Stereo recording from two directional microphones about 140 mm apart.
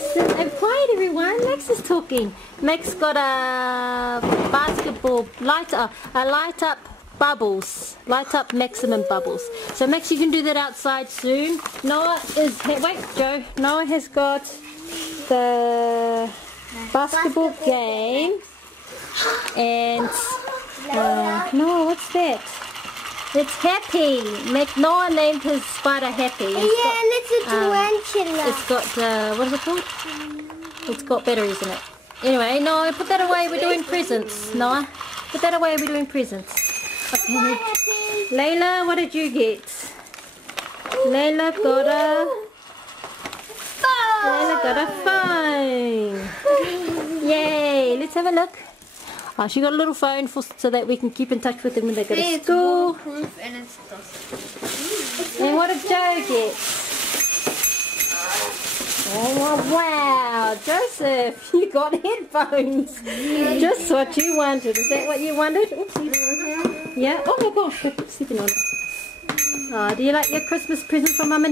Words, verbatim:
Uh, quiet everyone, Max is talking. Max got a basketball light up, a light up bubbles, light up maximum bubbles. So Max, you can do that outside soon. Noah is, wait Joe, Noah has got the basketball, basketball game and uh, Noah, what's that? It's Happy. Noah named his spider Happy. It's yeah, got, and it's a tarantula. Um, it's got, uh, what is it called? It's got batteries in it. Anyway, Noah, put that away. We're doing presents. Noah, put that away. We're doing presents. Okay. Bye, Happy. Layla, what did you get? Layla got a... phone. Layla got a phone. Yay. Let's have a look. Oh, she got a little phone for so that we can keep in touch with them when they go to school. And, it's and what did Joe get? Oh wow, Joseph, you got headphones. Just what you wanted. Is that what you wanted? Oopsie. Yeah. Oh my gosh, I'm sleeping on it. Oh, do you like your Christmas present from Mum and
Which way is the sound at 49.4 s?
35° left (ahead or behind).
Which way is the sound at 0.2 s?
25° left (ahead or behind).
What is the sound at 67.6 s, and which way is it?
Speech, 40° left (ahead or behind).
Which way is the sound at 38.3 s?
Centre (ahead or behind).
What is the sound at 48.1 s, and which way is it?
Speech, 10° left (ahead or behind).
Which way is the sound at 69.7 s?
10° left (ahead or behind).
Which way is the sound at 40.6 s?
Centre (ahead or behind).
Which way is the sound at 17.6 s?
35° left (ahead or behind).